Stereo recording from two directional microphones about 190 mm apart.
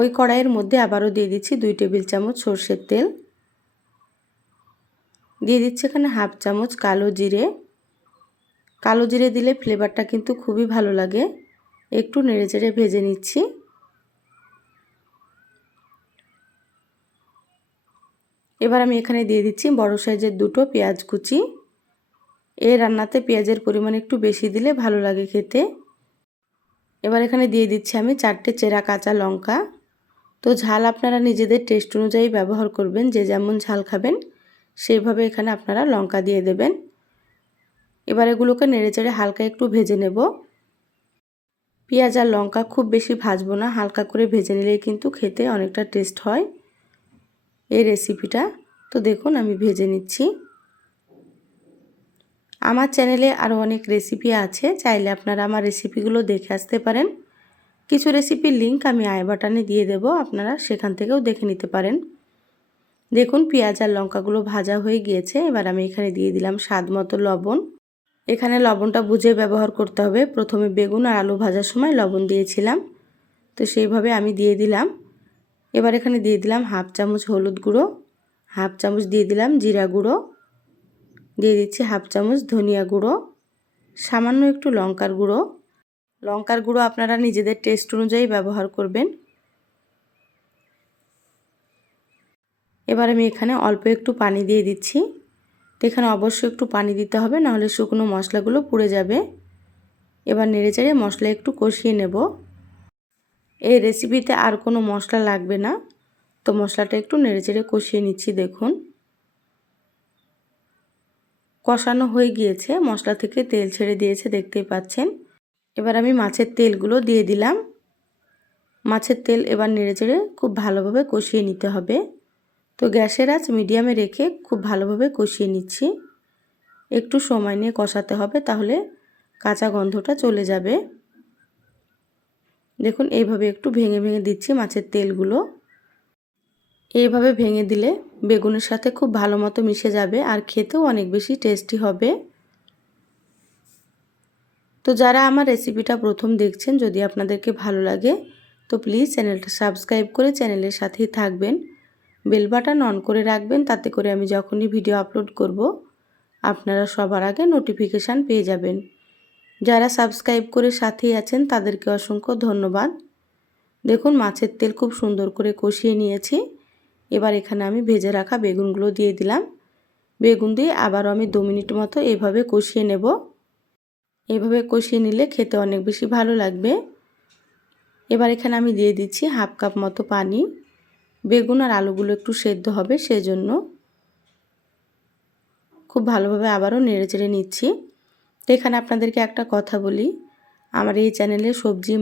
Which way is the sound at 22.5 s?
15° left (ahead or behind).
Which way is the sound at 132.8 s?
15° left (ahead or behind).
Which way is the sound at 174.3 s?
20° left (ahead or behind).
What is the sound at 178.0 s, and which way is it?
Speech, 20° left (ahead or behind).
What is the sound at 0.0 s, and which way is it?
A woman's voice, 15° left (ahead or behind).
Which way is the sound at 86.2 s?
15° left (ahead or behind).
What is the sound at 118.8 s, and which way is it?
A woman's voice, 15° left (ahead or behind).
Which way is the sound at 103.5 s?
15° left (ahead or behind).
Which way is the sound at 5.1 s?
15° left (ahead or behind).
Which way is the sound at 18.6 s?
15° left (ahead or behind).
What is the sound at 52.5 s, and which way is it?
Speech, 15° left (ahead or behind).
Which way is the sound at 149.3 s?
15° left (ahead or behind).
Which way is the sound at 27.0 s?
20° left (ahead or behind).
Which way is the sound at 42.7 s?
10° left (ahead or behind).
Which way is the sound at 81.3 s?
15° left (ahead or behind).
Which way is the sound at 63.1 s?
10° left (ahead or behind).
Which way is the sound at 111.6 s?
10° left (ahead or behind).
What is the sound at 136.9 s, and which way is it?
Speech, 20° left (ahead or behind).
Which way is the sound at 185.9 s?
15° left (ahead or behind).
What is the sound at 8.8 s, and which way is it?
A woman's voice, 15° left (ahead or behind).